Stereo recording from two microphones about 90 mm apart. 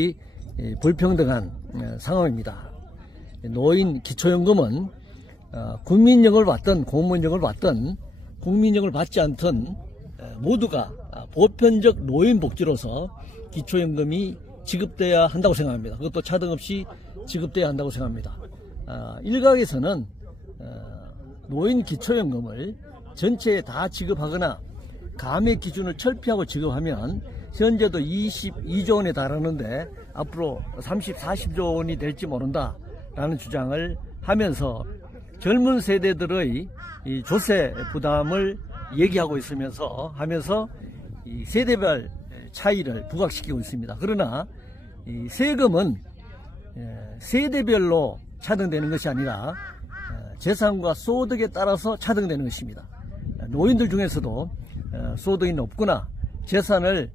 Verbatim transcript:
불평등한 상황입니다. 노인 기초연금은 국민연금을 받든 공무원연금을 받든 국민연금을 받지 않든 모두가 보편적 노인복지로서 기초연금이 지급돼야 한다고 생각합니다. 그것도 차등 없이 지급돼야 한다고 생각합니다. 일각에서는 노인 기초연금을 전체에 다 지급하거나 감액 기준을 철폐하고 지급하면 현재도 이십이조 원에 달하는데 앞으로 삼십, 사십조 원이 될지 모른다라는 주장을 하면서 젊은 세대들의 이 조세 부담을 얘기하고 있으면서 하면서 이 세대별 차이를 부각시키고 있습니다. 그러나 이 세금은 세대별로 차등되는 것이 아니라 재산과 소득에 따라서 차등되는 것입니다. 노인들 중에서도 소득이 높거나 재산을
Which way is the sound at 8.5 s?
90° left.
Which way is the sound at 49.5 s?
30° right (ahead or behind).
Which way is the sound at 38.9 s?
15° left (ahead or behind).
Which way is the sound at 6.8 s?
50° left (ahead or behind).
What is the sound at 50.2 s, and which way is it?
Speech, 40° left (ahead or behind).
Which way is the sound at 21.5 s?
55° left (ahead or behind).